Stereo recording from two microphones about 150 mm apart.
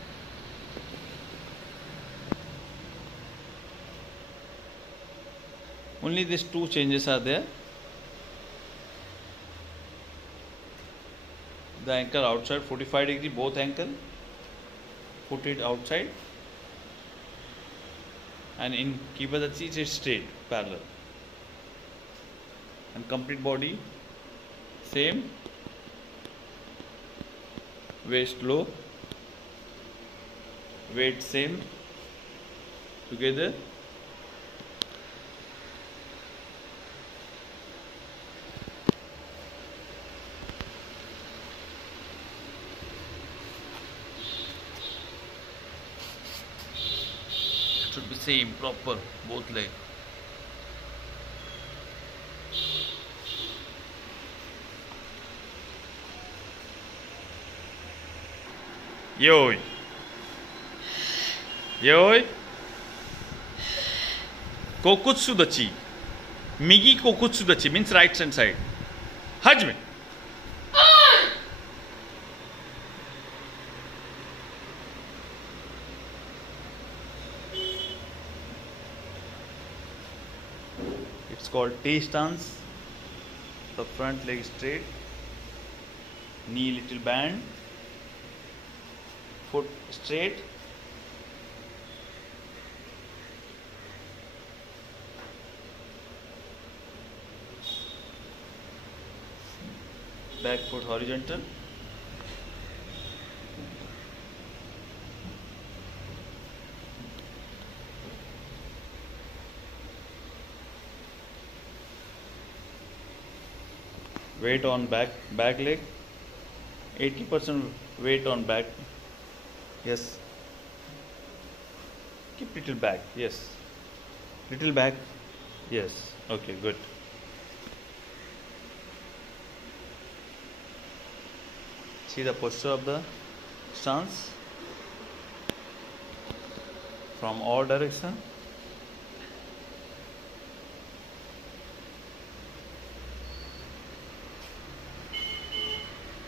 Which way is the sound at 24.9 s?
20° left (ahead or behind).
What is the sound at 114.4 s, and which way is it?
Speech, 5° left (ahead or behind).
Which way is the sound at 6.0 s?
5° left (ahead or behind).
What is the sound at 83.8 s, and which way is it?
Speech, centre (ahead or behind).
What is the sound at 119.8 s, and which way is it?
Speech, 20° left (ahead or behind).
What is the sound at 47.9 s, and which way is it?
A man's voice, 10° left (ahead or behind).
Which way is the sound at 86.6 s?
5° left (ahead or behind).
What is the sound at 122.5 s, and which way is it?
Speech, centre (ahead or behind).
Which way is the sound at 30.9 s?
15° left (ahead or behind).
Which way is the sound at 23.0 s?
15° left (ahead or behind).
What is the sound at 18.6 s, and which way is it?
A man's voice, centre (ahead or behind).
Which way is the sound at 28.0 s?
30° left (ahead or behind).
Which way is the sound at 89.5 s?
Centre (ahead or behind).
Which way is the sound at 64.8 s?
Centre (ahead or behind).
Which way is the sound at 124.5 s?
20° left (ahead or behind).